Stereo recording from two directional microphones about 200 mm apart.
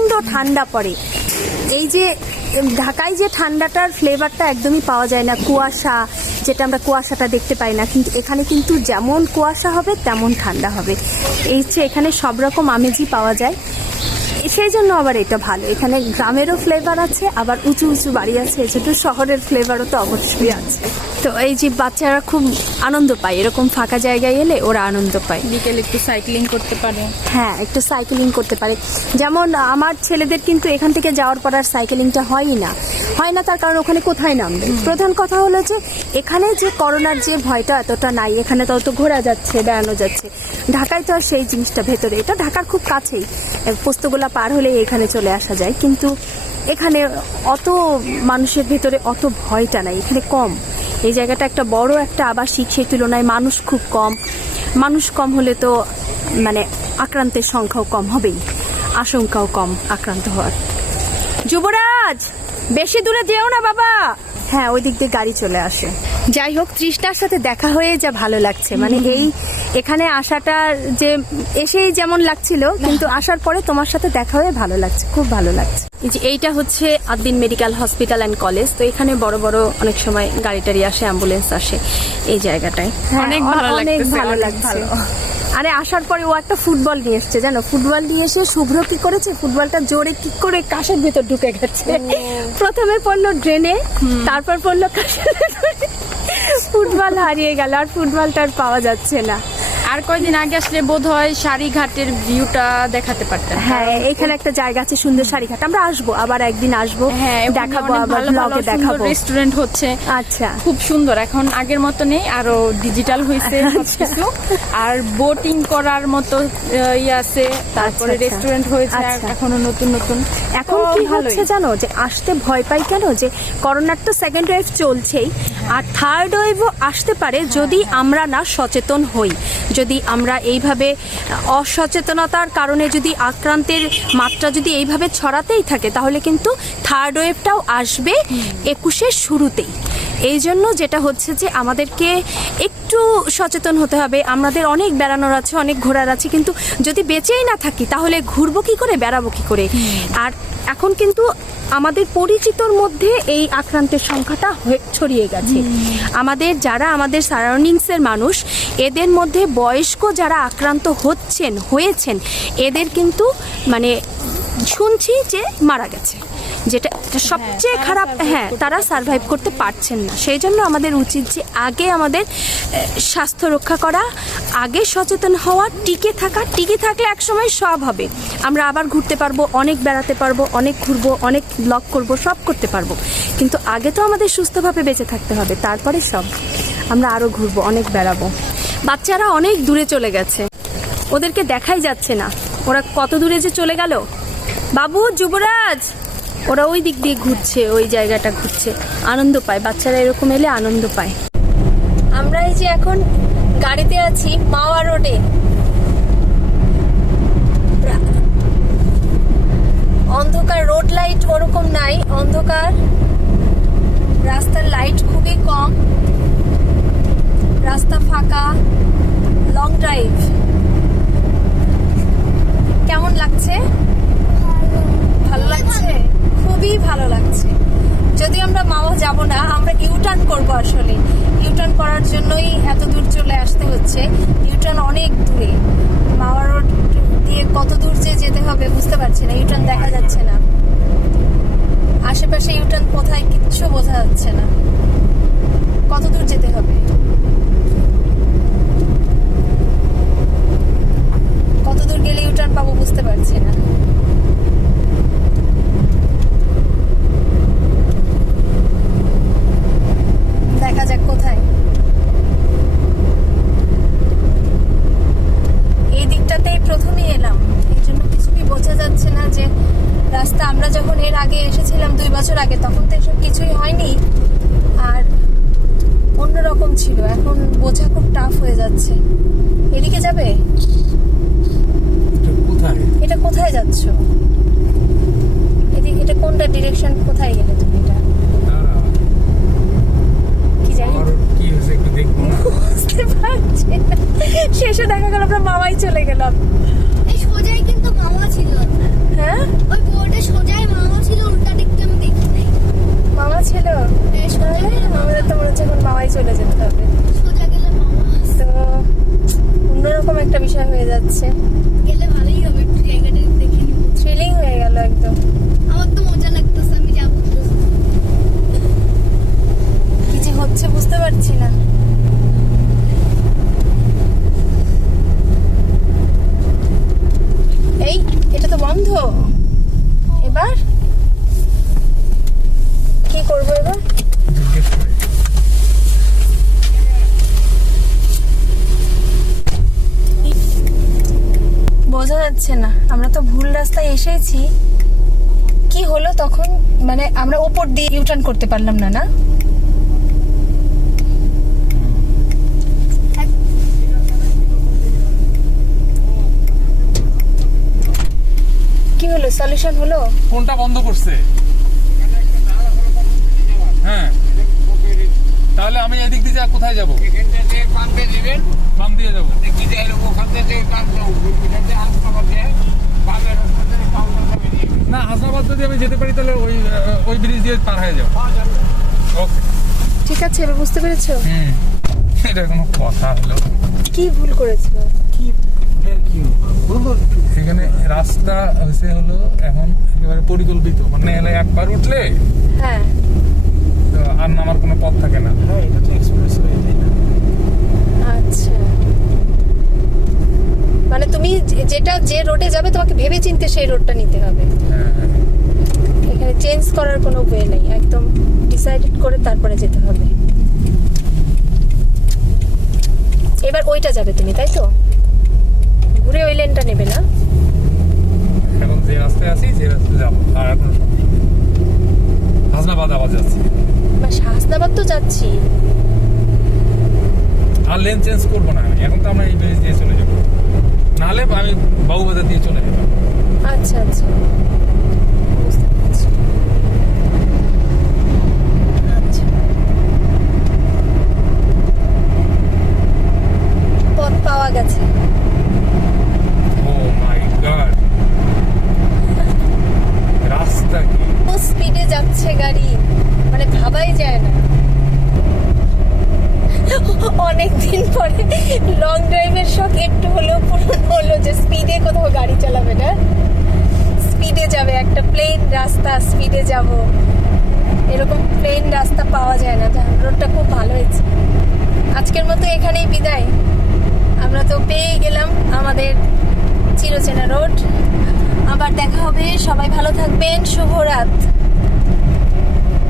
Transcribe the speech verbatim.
প্রচণ্ড ঠান্ডা পড়ে। এই যে ঢাকায় যে ঠান্ডাটার ফ্লেভারটা একদমই পাওয়া যায় না, কুয়াশা যেটা আমরা কুয়াশাটা দেখতে পাই না, কিন্তু এখানে কিন্তু যেমন কুয়াশা হবে তেমন ঠান্ডা হবে। এই যে এখানে সব রকম আমেজই পাওয়া যায়, সেই জন্য আবার এটা ভালো। এখানে গ্রামেরও ফ্লেভার আছে, আবার উঁচু উঁচু বাড়ি আছে, এজন্য শহরের ফ্লেভারও তো অবশ্যই আছে। তো এই যে বাচ্চারা খুব আনন্দ পায়, এরকম ফাঁকা জায়গায় এলে ওরা আনন্দ পায়। বিকেলে একটু সাইক্লিং করতে পারে। হ্যাঁ, একটু সাইক্লিং করতে পারে। যেমন আমার ছেলেদের কিন্তু এখান থেকে যাওয়ার পর আর সাইক্লিংটা হয়ই না হয় না তার কারণ ওখানে কোথায় নামবে। প্রধান কথা হলো যে এখানে যে করোনার যে ভয়টা এতটা নাই, এখানে তো তো ঘোরা যাচ্ছে, বেড়ানো যাচ্ছে। ঢাকায় তো আর সেই জিনিসটা ভেতরে, এটা ঢাকার খুব কাছেই, পোস্তগোলা পার হলেই এখানে চলে আসা যায়, কিন্তু এখানে অত মানুষের ভেতরে অত ভয়টা নাই, এখানে কম। এই জায়গাটা একটা বড় একটা আবাসিক, সেই তুলনায় মানুষ খুব কম। মানুষ কম হলে তো মানে আক্রান্তের সংখ্যাও কম হবেই, আশঙ্কাও কম আক্রান্ত হওয়ার। যুবরাজ, বেশি দূরে যেও না বাবা। হ্যাঁ, ওই দিক দিয়ে গাড়ি চলে আসে। যাই হোক, তৃষ্ণার সাথে দেখা হয়ে যা ভালো লাগছে, মানে এই এখানে আসাটা যে এসেই যেমন লাগছিল, কিন্তু আসার পরে তোমার সাথে দেখা হয়ে ভালো লাগছে, খুব ভালো লাগছে। এই যে এইটা হচ্ছে Ad-din medical hospital and college. তো এখানে বড় বড় অনেক সময় গাড়ি টাড়ি আসে, অ্যাম্বুলেন্স আসে এই জায়গাটায়। অনেক ভালো লাগছে। আরে আসার পরে ও একটা ফুটবল নিয়ে এসছে, জানো, ফুটবল নিয়ে এসে শুভ্র কি করেছে, ফুটবলটা জোরে কিক করে কাশের ভেতর ঢুকে গেছে। প্রথমে পড়লো ড্রেনে, তারপর পড়লো কাশের ভেতরে, ফুটবল হারিয়ে গেল, আর ফুটবলটা আর পাওয়া যাচ্ছে না। আর কয়দিন আগে আসলে বোধ হয় সারিঘাটের ভিউটা দেখাতে পারতেন। হ্যাঁ, এখানে একটা জায়গা আছে সুন্দর, সারিঘাট। আমরা আসবো, আবার একদিন আসবো, দেখাবো, আবার ব্লগে দেখাবো। রেস্টুরেন্ট হচ্ছে, আচ্ছা, খুব সুন্দর। এখন আগের মতো নেই, আরো ডিজিটাল হয়েছে সবকিছু। আর বোটিং করার মতো ইয়ে আছে, তারপরে রেস্টুরেন্ট হয়েছে এখনো নতুন নতুন। এখন কি হচ্ছে জানো, যে আসতে ভয় পাই কেন, যে করোনার তো সেকেন্ড ওয়েভ চলছেই, আর থার্ড ওয়েভও আসতে পারে যদি আমরা না সচেতন হই। যদি আমরা এইভাবে অসচেতনতার কারণে যদি আক্রান্তের মাত্রা যদি এইভাবে ছড়াতেই থাকে, তাহলে কিন্তু থার্ড ওয়েভটাও আসবে একুশের শুরুতেই। এই জন্য যেটা হচ্ছে যে আমাদেরকে একটু সচেতন হতে হবে। আমাদের অনেক বেড়ানোর আছে, অনেক ঘোরার আছে, কিন্তু যদি বেঁচেই না থাকি তাহলে ঘুরবো কি করে, বেড়াবো কি করে। আর এখন কিন্তু আমাদের পরিচিতর মধ্যে এই আক্রান্তের সংখ্যাটা ছড়িয়ে গেছে। আমাদের যারা আমাদের সারাউন্ডিংসের মানুষ, এদের মধ্যে বয়স্ক যারা আক্রান্ত হচ্ছেন হয়েছেন এদের কিন্তু মানে শুনছি যে মারা গেছে, যেটা সবচেয়ে খারাপ। হ্যাঁ, তারা সারভাইভ করতে পারছেন না। সেই জন্য আমাদের উচিত যে আগে আমাদের স্বাস্থ্য রক্ষা করা, আগে সচেতন হওয়া, টিকে থাকা। টিকে থাকলে একসময় সব হবে, আমরা আবার ঘুরতে পারবো, অনেক বেড়াতে পারবো, অনেক ঘুরবো, অনেক ব্লগ করবো, সব করতে পারবো। কিন্তু আগে তো আমাদের সুস্থভাবে বেঁচে থাকতে হবে, তারপরে সব। আমরা আরও ঘুরবো, অনেক বেড়াবো। বাচ্চারা অনেক দূরে চলে গেছে, ওদেরকে দেখাই যাচ্ছে না ওরা কত দূরে যে চলে গেল। বাবু, যুবরাজ, ওরা ওই দিক দিয়ে ঘুরছে, ওই জায়গাটা ঘুরছে, আনন্দ পায় বাচ্চারা, এরকম এলে আনন্দ পায়। আমরা এই যে এখন গাড়িতে আছি মাওয়া রোডে, অন্ধকার, রোড লাইট ওরকম নাই, অন্ধকার, রাস্তার লাইট খুবই কম, রাস্তা ফাঁকা, লং ড্রাইভ। কেমন লাগছে? ভালো লাগছে, খুবই ভালো লাগছে। যদি আমরা মাওয়া যাব না, আমরা ইউটার্ন করবো। আসলে ইউটার্ন করার জন্যই এত দূর চলে আসতে হচ্ছে। ইউটার্ন অনেক দূরে, মাওয়া রোড দিয়ে কত দূর যে যেতে হবে বুঝতে পারছি না, ইউটার্ন দেখা যাচ্ছে না। আশেপাশে ইউটার্ন কোথায় কিচ্ছু বোঝা যাচ্ছে না, কত দূর যেতে হবে, কত দূর গেলে ইউটার্ন পাবো বুঝতে পারছি না। দেখা যাক কোথায়। এই দিকটাতেই প্রথমেই এলাম, এই জন্য কিছুই বোঝা যাচ্ছে না যে রাস্তা। আমরা যখন এর আগে এসেছিলাম দুই বছর আগে, তখন তো এসব কিছুই হয়নি, আর অন্যরকম ছিল। এখন বোঝা খুব টাফ হয়ে যাচ্ছে। এদিকে যাবে? এটা কোথায় যাচ্ছ? এদিকে এটা কোনটা ডিরেকশন? কোথায় গেলে তুমি? এটা কি জানি কি হয়েছে একটু দেখবো না, বুঝতে পারছি না। শেষে দেখা গেল আমরা মামাই চলে গেলাম। এই সোজাই কিন্তু মামা ছিল। হ্যাঁ, ওই বোর্ডে সোজাই মামা ছিল, উল্টা দিকটা আমি দেখি নাই। মামা ছিল? এই সোজাই আমাদের তো মনে হচ্ছে এখন মামাই চলে যেতে হবে। সোজা গেলে মামা, তো অন্যরকম একটা বিষয় হয়ে যাচ্ছে। গেলে ভালোই হবে, জায়গাটা দেখে নিব। থ্রিলিং হয়ে গেল একদম। আমার তো মজা লাগতেছে, আমি যাবো। কি যে হচ্ছে বুঝতে পারছি না। এই এটা তো বন্ধ। এবার কি করবো? এবার বোঝা যাচ্ছে না। আমরা তো ভুল রাস্তায় এসেছি। কি হলো তখন? মানে আমরা উপর দিয়ে ইউটার্ন করতে পারলাম না। না কি হলো? সলিউশন হলো? কোনটা বন্ধ করছে? হ্যাঁ, তাহলে আমি এদিক দিয়ে কোথায় যাবো? বাম দিয়ে যাবো। না, হাসনাবাদ যদি আমি যেতে পারি তাহলে ওই ওই ব্রিজ দিয়ে পার হয়ে যাবো। ওকে, ঠিক আছে, এবার বুঝতে পেরেছো? হুম, এটা কোনো কথা হলো? কি ভুল করেছিল? কি এখানে রাস্তা হয়েছে হলো এখন একেবারে পরিকল্পিত, মানে এলে একবার উঠলে হ্যাঁ আর নামার কোনো পথ থাকে না। হ্যাঁ, এটা তো এক্সপ্রেস ওয়ে, তাই না? আচ্ছা, মানে তুমি যেটা যে রোডে যাবে তোমাকে ভেবে চিন্তে সেই রোডটা নিতে হবে। হ্যাঁ, এখানে চেঞ্জ করার কোনো ওয়ে নেই, একদম ডিসাইডেড করে তারপরে যেতে হবে। এবার ওইটা যাবে তুমি, তাই তো? ঘুরে ওই লেনটা নেবে না? এখন যে রাস্তায় আছি যে রাস্তায় যাবো, আর এখন হাসনাবাদ আবার যাচ্ছি। হাসনাবাদ তো যাচ্ছি, আর লেন চেঞ্জ করবো না। এখন তো আমরা এই ব্রিজ দিয়ে চলে যাবো, নাহলে আমি বাবুবাজার দিয়ে চলে যাবো। আচ্ছা আচ্ছা, আচ্ছা, পথ পাওয়া গেছে। ও মাই গড, রাস্তা কি স্পিডে যাচ্ছে গাড়ি, মানে ভাবাই যায় না। অনেকদিন পরে লং ড্রাইভের শখ একটু হলেও পূরণ হলো, যে স্পিডে কোথাও গাড়ি চালাবে না, স্পিডে যাবে। একটা প্লেন রাস্তা, স্পিডে যাব, এরকম প্লেন রাস্তা পাওয়া যায় না। রোডটা খুব ভালো হয়েছে। আজকের মতো এখানেই বিদায়। আমরা তো পেয়ে গেলাম আমাদের চিরচেনা রোড। আবার দেখা হবে, সবাই ভালো থাকবেন, শুভরাত।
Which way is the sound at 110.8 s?
Centre (ahead or behind).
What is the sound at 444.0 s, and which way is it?
Vehicle, centre (ahead or behind).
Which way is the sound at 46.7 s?
10° right (ahead or behind).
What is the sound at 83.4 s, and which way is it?
Speech, centre (ahead or behind).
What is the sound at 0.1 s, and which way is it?
Speech, 10° right (ahead or behind).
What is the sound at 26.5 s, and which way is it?
Speech, 35° left (ahead or behind).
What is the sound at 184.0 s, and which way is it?
Speech, 5° right (ahead or behind).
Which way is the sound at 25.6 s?
50° left (ahead or behind).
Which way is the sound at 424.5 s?
Centre (ahead or behind).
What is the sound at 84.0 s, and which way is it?
Speech, 10° left (ahead or behind).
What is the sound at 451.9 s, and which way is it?
Vehicle, centre (ahead or behind).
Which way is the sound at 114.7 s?
10° left (ahead or behind).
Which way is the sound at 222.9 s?
5° right (ahead or behind).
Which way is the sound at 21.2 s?
Centre (ahead or behind).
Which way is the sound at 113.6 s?
10° right (ahead or behind).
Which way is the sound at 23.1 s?
Centre (ahead or behind).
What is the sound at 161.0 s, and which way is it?
Speech, centre (ahead or behind).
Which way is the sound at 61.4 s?
5° right (ahead or behind).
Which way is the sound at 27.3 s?
10° right (ahead or behind).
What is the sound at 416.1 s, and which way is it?
Speech, 5° right (ahead or behind).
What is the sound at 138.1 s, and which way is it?
Speech, centre (ahead or behind).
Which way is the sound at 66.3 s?
5° left (ahead or behind).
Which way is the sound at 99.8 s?
5° left (ahead or behind).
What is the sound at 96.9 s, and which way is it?
Speech, 10° right (ahead or behind).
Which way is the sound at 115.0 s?
10° left (ahead or behind).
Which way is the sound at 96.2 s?
10° right (ahead or behind).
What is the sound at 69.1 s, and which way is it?
Speech, 10° left (ahead or behind).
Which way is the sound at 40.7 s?
10° right (ahead or behind).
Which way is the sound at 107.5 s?
10° right (ahead or behind).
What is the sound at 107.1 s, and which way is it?
Speech, 10° left (ahead or behind).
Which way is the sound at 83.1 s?
15° right (ahead or behind).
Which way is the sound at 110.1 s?
10° right (ahead or behind).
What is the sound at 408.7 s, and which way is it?
Speech, centre (ahead or behind).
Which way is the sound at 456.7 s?
Centre (ahead or behind).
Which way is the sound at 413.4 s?
5° right (ahead or behind).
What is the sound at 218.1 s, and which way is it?
Vehicle, 5° right (ahead or behind).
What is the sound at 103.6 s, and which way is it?
Speech, 10° right (ahead or behind).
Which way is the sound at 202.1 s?
Centre (ahead or behind).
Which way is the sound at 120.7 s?
10° left (ahead or behind).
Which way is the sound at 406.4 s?
Centre (ahead or behind).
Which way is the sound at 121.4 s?
10° right (ahead or behind).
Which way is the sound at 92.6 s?
5° right (ahead or behind).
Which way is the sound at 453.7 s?
Centre (ahead or behind).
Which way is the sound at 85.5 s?
10° right (ahead or behind).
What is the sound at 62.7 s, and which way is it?
Speech, 10° right (ahead or behind).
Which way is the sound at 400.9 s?
Centre (ahead or behind).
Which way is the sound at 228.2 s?
10° right (ahead or behind).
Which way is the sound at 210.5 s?
10° right (ahead or behind).